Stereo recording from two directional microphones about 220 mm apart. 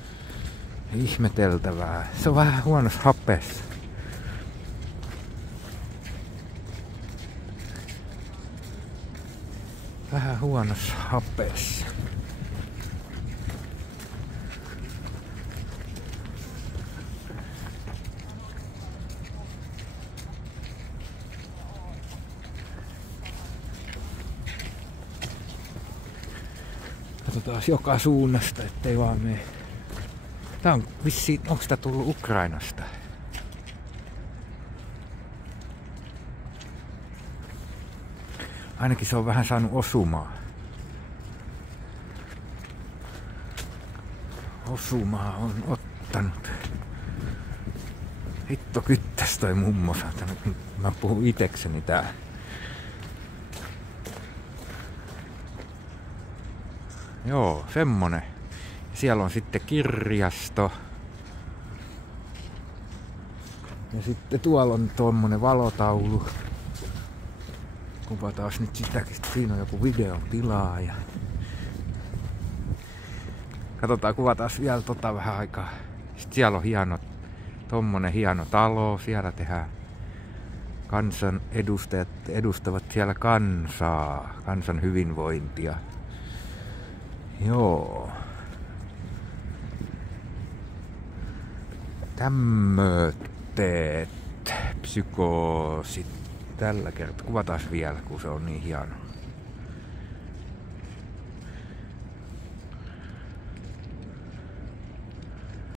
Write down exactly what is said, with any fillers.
ihmeteltävää. Se on vähän huonossa hapessa. Vähän huonossa hapessa. Katsotaan joka suunnasta, ettei vaan mene. Tää on vissiin, onks tää tullut Ukrainasta? Ainakin se on vähän saanut osumaa. Osumaa on ottanut. Hitto kyttäs toi mummo, saatana. Mä puhun itekseni tää. Joo, semmonen. Siellä on sitten kirjasto. Ja sitten tuolla on tommonen valotaulu. Kuvataan nyt sitäkin, siinä on joku videon pilaaja. Katsotaan, kuvataan vielä tota vähän aikaa. Sitten siellä on hieno, tommonen hieno talo. Siellä tehdään kansan edustajat edustavat siellä kansaa, kansan hyvinvointia. Joo. Tämmöteet psykoosit. Tällä kertaa kuvataan vielä, kun se on niin hieno.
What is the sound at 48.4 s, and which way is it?
Speech, 5° left (ahead or behind).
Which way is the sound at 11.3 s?
25° left (ahead or behind).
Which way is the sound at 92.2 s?
20° left (ahead or behind).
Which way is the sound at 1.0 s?
20° left (ahead or behind).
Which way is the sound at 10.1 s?
10° right (ahead or behind).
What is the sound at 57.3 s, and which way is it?
Speech, 5° left (ahead or behind).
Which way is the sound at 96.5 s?
10° right (ahead or behind).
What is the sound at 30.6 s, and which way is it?
Speech, 35° left (ahead or behind).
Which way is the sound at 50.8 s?
20° left (ahead or behind).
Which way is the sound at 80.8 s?
5° left (ahead or behind).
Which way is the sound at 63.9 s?
25° left (ahead or behind).